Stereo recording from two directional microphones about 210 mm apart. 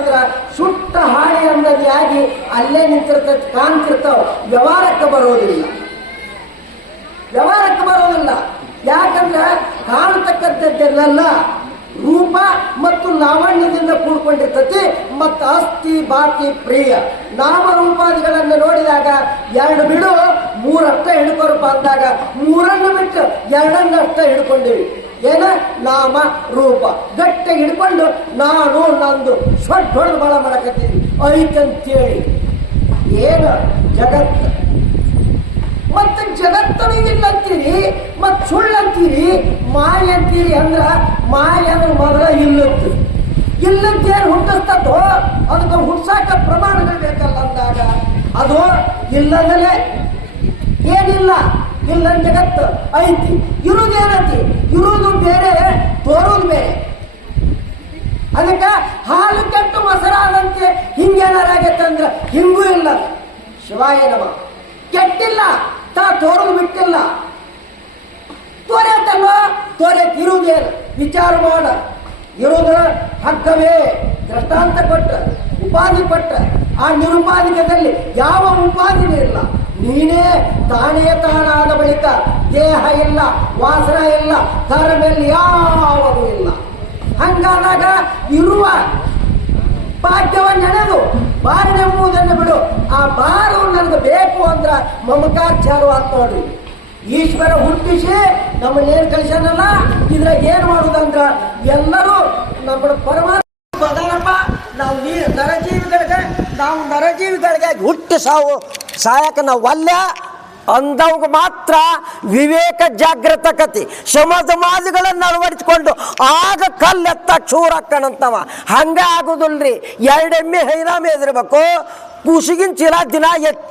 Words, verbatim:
ಸುಟ್ಟ ಹಾಳೆ ಅಂಗಡಿಯಾಗಿ ಅಲ್ಲೇ ನಿಂತಿರ್ತ ಕಾಣ್ತಿರ್ತಾವ, ವ್ಯವಹಾರಕ್ಕೆ ಬರೋದಿಲ್ಲ ವ್ಯವಹಾರಕ್ಕೆ ಬರೋದಿಲ್ಲ ಯಾಕಂದ್ರೆ ಕಾಣತಕ್ಕಂಥದ್ದೆಲ್ಲ ರೂಪ ಮತ್ತು ಲಾವಣ್ಯದಿಂದ ಕೂಡ್ಕೊಂಡಿರ್ತತಿ. ಮತ್ತು ಅಸ್ಥಿ ಬಾಕಿ ಪ್ರಿಯ ನಾಮರೂಪಾದಿಗಳನ್ನು ನೋಡಿದಾಗ ಎರಡು ಬಿಡು ಮೂರಷ್ಟ ಹಿಡ್ಕೊರಪ್ಪ ಅಂದಾಗ ಮೂರನ್ನು ಬಿಟ್ಟು ಎರಡನ್ನಷ್ಟ ಹಿಡ್ಕೊಂಡಿವಿ. ಏನ ನಾಮ ರೂಪ ಗಟ್ಟಿಗೆ ಹಿಡ್ಕೊಂಡು ನಾನು ನಂದು ಸೊಡ್ಡ ಹೊಡೆದು ಬಾಳ ಮಾಡಕತ್ತೀವಿ ಐತಂತೇಳಿ ಏನ ಜಗತ್ತು. ಮತ್ತೆ ಜಗತ್ತನಿಗಿಲ್ಲ ಅಂತೀರಿ, ಮತ್ ಸುಳ್ಳು ಅಂತೀರಿ, ಮಾಯ ಅಂತೀರಿ. ಅಂದ್ರ ಮಾಯ ಅಂದ್ರೆ ಮೊದಲ ಇಲ್ಲದ್ದು ಇಲ್ಲದ್ದೇನು ಹುಟ್ಟಿಸ್ತದೋ ಅದಕ್ಕೆ ಹುಡ್ಸಾಕ ಪ್ರಮಾಣಗಳು ಬೇಕಲ್ಲ ಅಂದಾಗ ಅದು ಇಲ್ಲದಲೇ ಏನಿಲ್ಲ. ಇಲ್ಲ ಜಗತ್ತು ಐತಿ, ಇರುವುದೇನೈತಿ, ಇರುವುದು ಬೇರೆ ತೋರುವುದು ಬೇರೆ. ಅದಕ್ಕೆ ಹಾಲು ಕೆಟ್ಟು ಮೊಸರಾದಂತೆ ಹಿಂಗೇನಾರಾಗತ್ತೆ ಅಂದ್ರೆ ಹಿಂಗೂ ಇಲ್ಲ. ಶಿವಾಯ ನಮ ಕೆಟ್ಟಿಲ್ಲ, ತಾ ತೋರುದು ಬಿಟ್ಟಿಲ್ಲ. ತೋರೆತಲ್ಲ ತೋರೆ ಇರುವುದೇನು ವಿಚಾರ ಮಾಡ. ಇರುವುದ ಹಗ್ಗವೇ ದೃಷ್ಟಾಂತ ಕೊಟ್ಟ ಉಪಾಧಿ ಕೊಟ್ಟ. ಆ ನಿರುಪಾಧಿಕದಲ್ಲಿ ಯಾವ ಉಪಾಧಿನೂ ಇಲ್ಲ. ನೀನೇ ತಾನೇ ತಾನಾದ ಬಳಿಕ ದೇಹ ಇಲ್ಲ, ವಾಸನ ಇಲ್ಲ, ಧರ್ಮೆಯಲ್ಲಿ ಯಾವುದೂ ಇಲ್ಲ. ಹಂಗಾದಾಗ ಇರುವ ಭಾಗ್ಯವನ್ನು ನೆನೆದು ಬಾರನೆಂಬುದನ್ನು ಬಿಡು. ಆ ಬಾರು ನನಗೆ ಬೇಕು ಅಂದ್ರ ಮಮಕಾರ ಚಾಲು ಅಂತ ನೋಡ್ರಿ. ಈಶ್ವರ ಹುಟ್ಟಿಸಿ ನಮ್ಮನ್ನೇನು ಕಳಿಸನಲ್ಲ, ಇದ್ರಾಗ ಏನ್ ಮಾಡುದಂದ್ರ ಎಲ್ಲರೂ ನಮ್ಮ ಪರಮಾತ್ಮ ಅದಾರಪ್ಪ. ನಾವು ನೀ ನರಜೀವಿಗಳಿಗೆ ನಾವು ನರಜೀವಿಗಳಿಗೆ ಹುಟ್ಟಿ ಸಾವು ಸಾಯಕ ನಾವು ಅಲ್ಲ ಅಂದವಾಗ ಮಾತ್ರ ವಿವೇಕ ಜಾಗೃತಕತಿ ಸಮಾಜವಾದಿಗಳನ್ನು ಅಳವಡಿಸಿಕೊಂಡು ಆಗ ಕಲ್ಲೆತ್ತ ಚೂರಕ್ಕಣಂತವ. ಹಂಗ ಆಗುದಿಲ್ರಿ. ಎರಡೆಮ್ಮೆ ಹೈರಾಮೆ ಎದಿರ್ಬೇಕು, ಕೂಸಿಗಿನ ಚೀಲ ದಿನ ಎತ್ತಿ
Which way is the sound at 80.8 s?
15° right (ahead or behind).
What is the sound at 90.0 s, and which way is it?
A man's voice, 15° right (ahead or behind).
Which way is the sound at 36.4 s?
15° right (ahead or behind).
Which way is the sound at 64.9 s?
15° right (ahead or behind).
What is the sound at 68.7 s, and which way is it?
A man's voice, 15° right (ahead or behind).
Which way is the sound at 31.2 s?
15° right (ahead or behind).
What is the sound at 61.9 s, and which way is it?
A man's voice, 15° right (ahead or behind).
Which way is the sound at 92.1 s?
15° right (ahead or behind).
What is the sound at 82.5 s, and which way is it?
Speech, 15° right (ahead or behind).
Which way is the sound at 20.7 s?
15° right (ahead or behind).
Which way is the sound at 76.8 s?
15° right (ahead or behind).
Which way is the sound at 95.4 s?
15° right (ahead or behind).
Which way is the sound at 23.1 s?
15° right (ahead or behind).